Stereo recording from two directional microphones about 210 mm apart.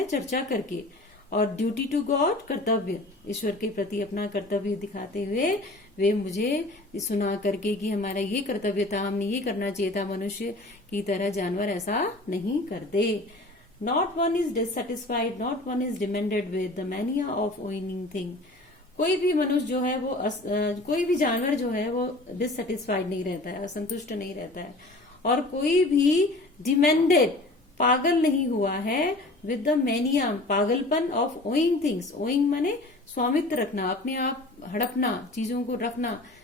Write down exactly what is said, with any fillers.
चर्चा करके। और ड्यूटी टू गॉड, कर्तव्य, ईश्वर के प्रति अपना कर्तव्य दिखाते हुए वे मुझे सुना करके कि हमारा ये कर्तव्य था, हमने ये करना चाहिए था, मनुष्य की तरह जानवर ऐसा नहीं करते। Not one is dissatisfied, not one is डिमेंडेड with the mania of owning thing. कोई भी मनुष्य जो है वो अस, कोई भी जानवर जो है वो डिससेटिस्फाइड नहीं रहता है, असंतुष्ट नहीं रहता है, और कोई भी डिमेंडेड, पागल नहीं हुआ है विद द मैनिया, पागलपन ऑफ ओइंग थिंग्स। ओइंग माने स्वामित्व रखना, अपने आप हड़पना, चीजों को रखना,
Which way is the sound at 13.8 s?
40° left (ahead or behind).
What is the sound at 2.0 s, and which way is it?
A woman's voice, 35° left (ahead or behind).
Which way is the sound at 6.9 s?
40° left (ahead or behind).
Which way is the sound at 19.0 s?
40° left (ahead or behind).